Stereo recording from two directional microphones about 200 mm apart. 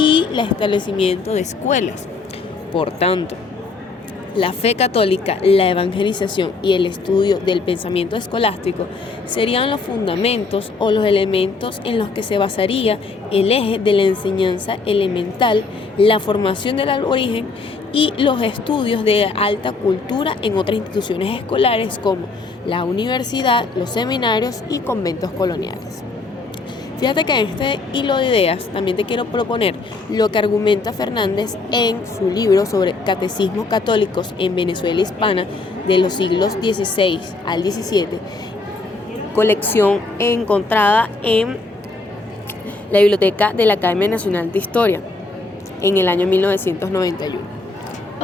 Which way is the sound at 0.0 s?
25° left (ahead or behind).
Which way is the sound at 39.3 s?
10° left (ahead or behind).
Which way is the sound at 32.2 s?
20° left (ahead or behind).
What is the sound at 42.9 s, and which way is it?
A woman's voice, 5° left (ahead or behind).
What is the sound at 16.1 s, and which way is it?
A woman's voice, 20° left (ahead or behind).